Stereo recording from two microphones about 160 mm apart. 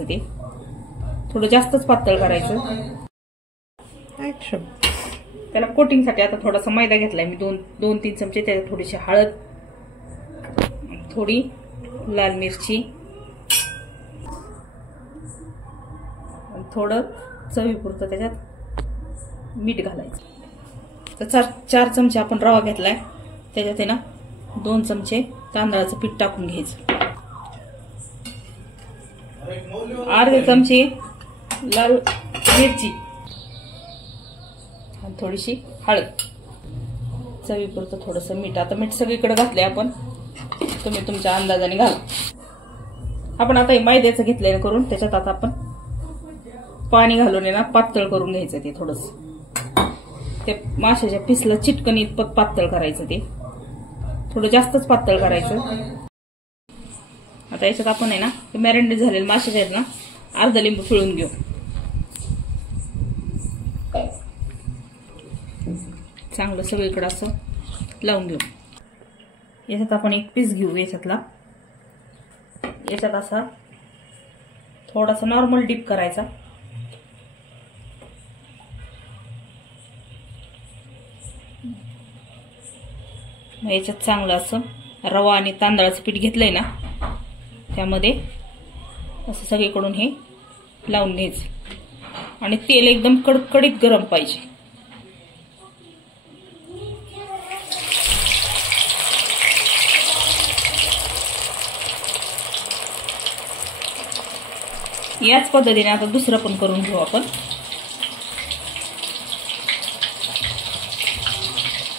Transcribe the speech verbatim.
ते थोडं जास्तच पातळ करायचं. त्याला कोटिंगसाठी आता थोडासा मैदा घेतलाय मी, दोन दोन तीन चमचे. त्याच्यात थोडीशी हळद, थोडी लाल मिरची, थोडं चवीपुरतं त्याच्यात मीठ घालायचं. तर चार चार चमचे आपण रवा घेतलाय, त्याच्यात आहे ना दोन चमचे तांदळाचं पीठ टाकून घ्यायचं. अर्धे चमचे लाल मिरची, थोडीशी हळद, चवीपुरतं थोडंसं मीठ. आता मीठ सगळीकडे घातलंय आपण, तुम्ही तुमच्या अंदाजाने घाला. आपण आता हे मैद्याचं घेतलंय करून, त्याच्यात आता आपण पाणी घालून आहे ना पातळ करून घ्यायचं. ते थोडस ते माशाच्या पिसला चिटकन इतपत पातळ करायचं. ते थोडं जास्तच पातळ करायचं. आता याच्यात आपण आहे ना मॅरिनेट झालेले मासे आहेत ना अर्धा लिंबू पिळून घेऊ. चांगलं सगळीकडे असं लावून घेऊ. याच्यात आपण एक पीस घेऊ याच्यातला. याच्यात असा थोडासा नॉर्मल डिप करायचा. याच्यात चांगलं असं रवा आणि तांदळाचं पीठ घेतलंय ना, त्यामध्ये असं सगळीकडून हे लावून घ्यायचं. आणि तेल एकदम कडकडीत गरम पाहिजे. याच पद्धतीने आता दुसरं पण करून घेऊ आपण.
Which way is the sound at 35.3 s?
25° left (ahead or behind).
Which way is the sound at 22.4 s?
40° left (ahead or behind).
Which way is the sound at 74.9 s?
90° left.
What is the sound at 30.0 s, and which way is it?
A woman's voice, 45° left (ahead or behind).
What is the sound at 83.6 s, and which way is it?
Speech, 60° left (ahead or behind).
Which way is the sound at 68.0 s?
60° left (ahead or behind).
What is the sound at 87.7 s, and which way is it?
Speech, 65° left (ahead or behind).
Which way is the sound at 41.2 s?
35° left (ahead or behind).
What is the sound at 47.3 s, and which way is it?
A woman's voice, 45° left (ahead or behind).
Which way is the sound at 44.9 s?
35° left (ahead or behind).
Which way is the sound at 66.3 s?
70° left (ahead or behind).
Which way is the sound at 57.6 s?
50° left (ahead or behind).